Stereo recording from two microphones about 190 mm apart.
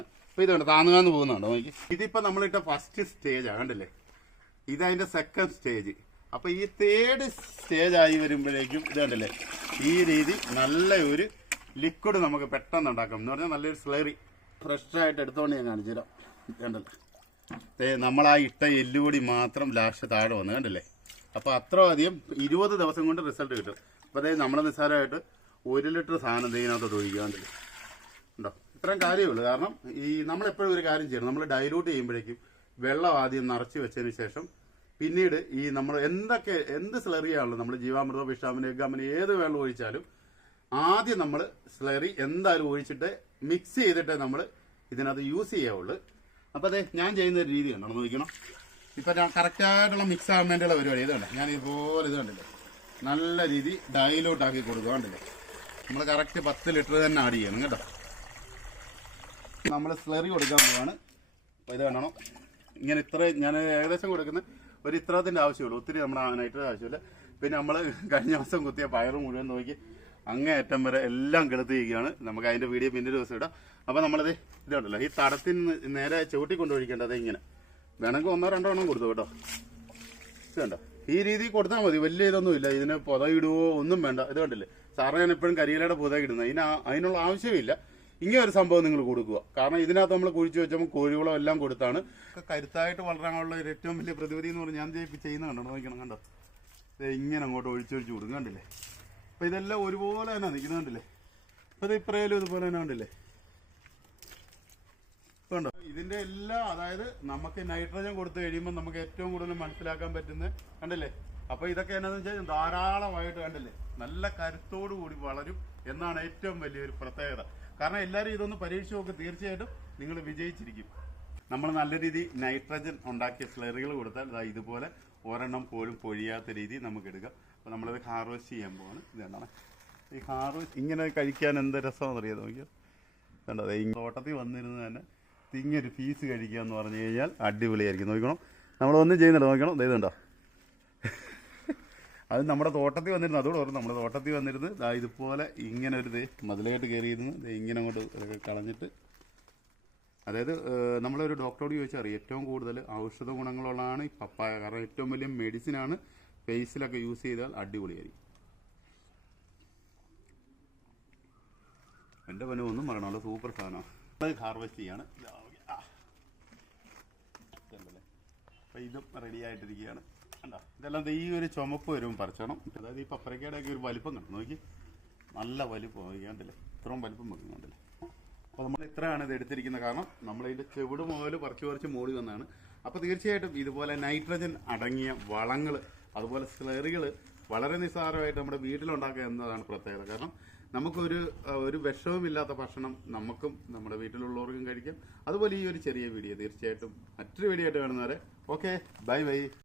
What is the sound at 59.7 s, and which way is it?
Speech, 20° left (ahead or behind).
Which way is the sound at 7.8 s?
40° left (ahead or behind).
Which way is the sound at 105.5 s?
15° left (ahead or behind).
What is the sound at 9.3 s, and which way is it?
Speech, 5° right (ahead or behind).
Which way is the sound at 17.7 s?
40° left (ahead or behind).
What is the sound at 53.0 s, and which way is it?
Speech, 20° left (ahead or behind).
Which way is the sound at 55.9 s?
65° left (ahead or behind).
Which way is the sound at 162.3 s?
5° left (ahead or behind).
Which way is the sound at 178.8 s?
5° left (ahead or behind).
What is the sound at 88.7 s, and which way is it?
A man's voice, 15° left (ahead or behind).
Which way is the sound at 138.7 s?
15° right (ahead or behind).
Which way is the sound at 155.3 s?
15° left (ahead or behind).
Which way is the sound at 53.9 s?
40° left (ahead or behind).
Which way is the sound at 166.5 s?
60° right (ahead or behind).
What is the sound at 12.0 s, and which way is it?
A man's voice, 20° left (ahead or behind).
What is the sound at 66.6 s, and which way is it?
A man's voice, 15° left (ahead or behind).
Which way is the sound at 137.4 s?
5° right (ahead or behind).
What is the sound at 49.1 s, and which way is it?
Speech, 55° left (ahead or behind).